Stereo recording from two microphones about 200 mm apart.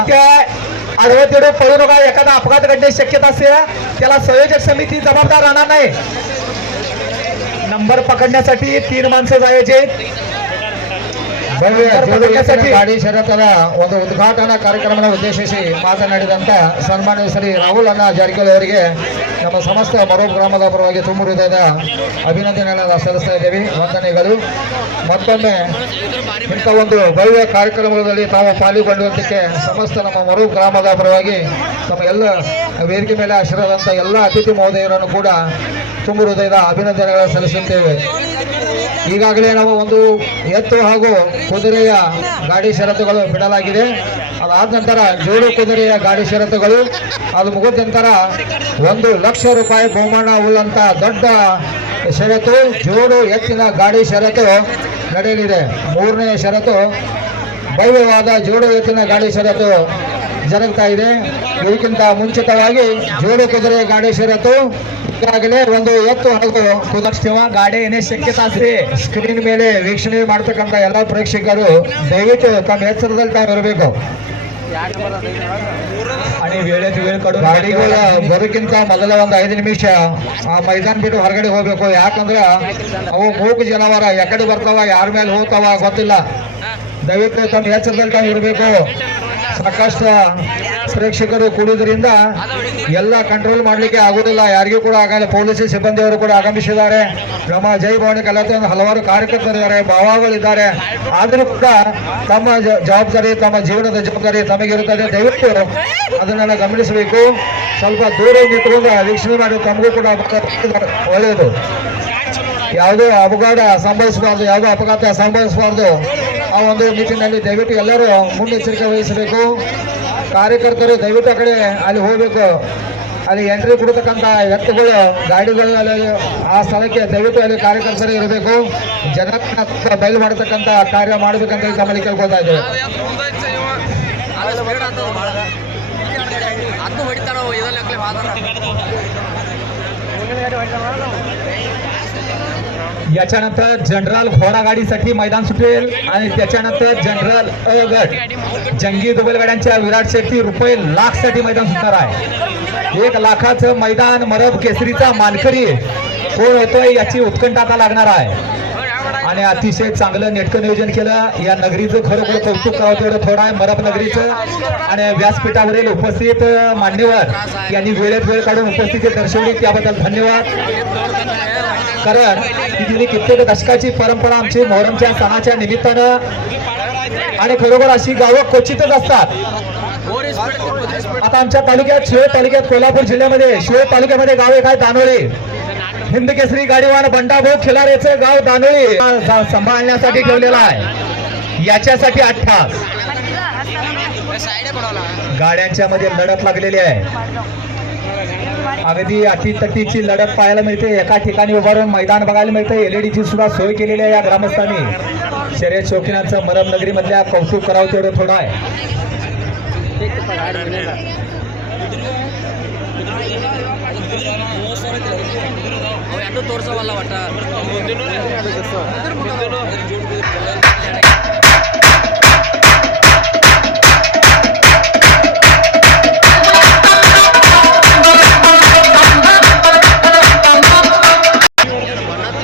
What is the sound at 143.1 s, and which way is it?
A man's voice, 50° right (ahead or behind).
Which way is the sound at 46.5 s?
50° right (ahead or behind).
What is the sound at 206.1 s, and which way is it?
A man's voice, 50° right (ahead or behind).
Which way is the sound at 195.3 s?
50° right (ahead or behind).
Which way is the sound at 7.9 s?
55° right (ahead or behind).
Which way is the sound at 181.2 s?
50° right (ahead or behind).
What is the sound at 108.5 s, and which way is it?
A man's voice, 55° right (ahead or behind).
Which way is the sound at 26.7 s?
55° right (ahead or behind).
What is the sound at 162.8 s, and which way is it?
A man's voice, 55° right (ahead or behind).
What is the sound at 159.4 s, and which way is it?
A man's voice, 55° right (ahead or behind).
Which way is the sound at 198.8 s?
55° right (ahead or behind).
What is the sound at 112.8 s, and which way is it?
A man's voice, 55° right (ahead or behind).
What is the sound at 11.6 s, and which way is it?
A man's voice, 55° right (ahead or behind).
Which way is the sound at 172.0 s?
55° right (ahead or behind).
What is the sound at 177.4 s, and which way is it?
A man's voice, 50° right (ahead or behind).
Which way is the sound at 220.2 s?
55° right (ahead or behind).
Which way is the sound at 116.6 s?
50° right (ahead or behind).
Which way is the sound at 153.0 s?
55° right (ahead or behind).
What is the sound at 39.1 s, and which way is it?
A man's voice, 50° right (ahead or behind).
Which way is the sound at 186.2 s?
55° right (ahead or behind).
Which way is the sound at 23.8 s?
55° right (ahead or behind).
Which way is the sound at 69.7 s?
55° right (ahead or behind).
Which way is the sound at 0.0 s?
50° right (ahead or behind).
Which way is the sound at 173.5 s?
50° right (ahead or behind).